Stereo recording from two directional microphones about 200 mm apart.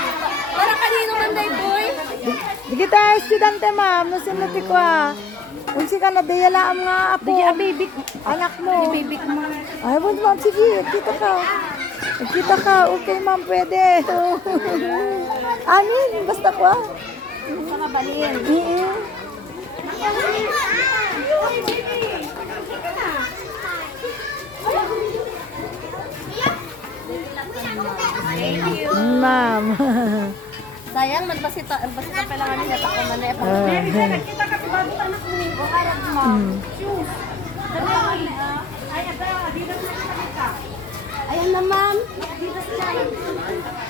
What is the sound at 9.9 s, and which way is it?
Speech, 15° left (ahead or behind).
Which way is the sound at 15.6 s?
15° right (ahead or behind).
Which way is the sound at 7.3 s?
5° right (ahead or behind).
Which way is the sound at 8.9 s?
15° right (ahead or behind).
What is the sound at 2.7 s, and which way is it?
Speech, 10° left (ahead or behind).